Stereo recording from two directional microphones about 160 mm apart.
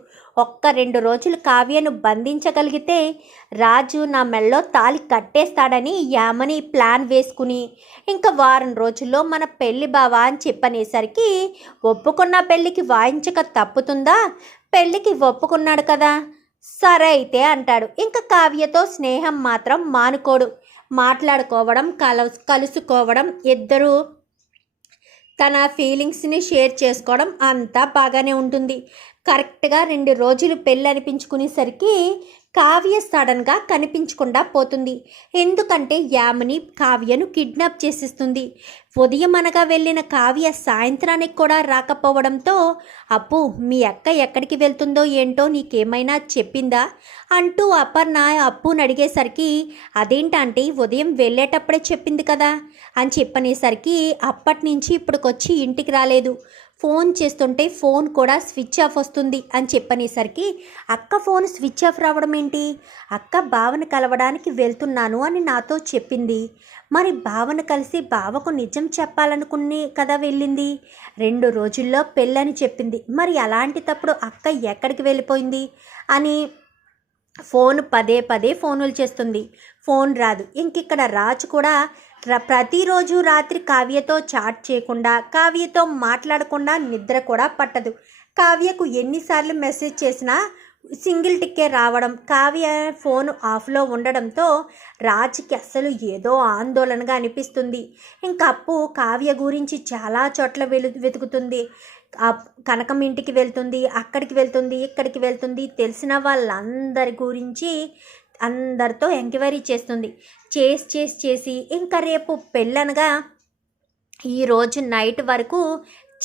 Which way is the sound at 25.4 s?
35° right (ahead or behind).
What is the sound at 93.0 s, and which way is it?
A woman's voice, 15° right (ahead or behind).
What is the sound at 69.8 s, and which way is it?
A woman's voice, 15° right (ahead or behind).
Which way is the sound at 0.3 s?
10° right (ahead or behind).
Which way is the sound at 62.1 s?
20° right (ahead or behind).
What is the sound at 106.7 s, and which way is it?
A woman's voice, 5° right (ahead or behind).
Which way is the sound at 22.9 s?
45° right (ahead or behind).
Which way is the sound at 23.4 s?
45° right (ahead or behind).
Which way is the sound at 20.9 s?
20° right (ahead or behind).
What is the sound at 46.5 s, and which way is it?
A woman's voice, 35° right (ahead or behind).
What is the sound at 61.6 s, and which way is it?
A woman's voice, 40° right (ahead or behind).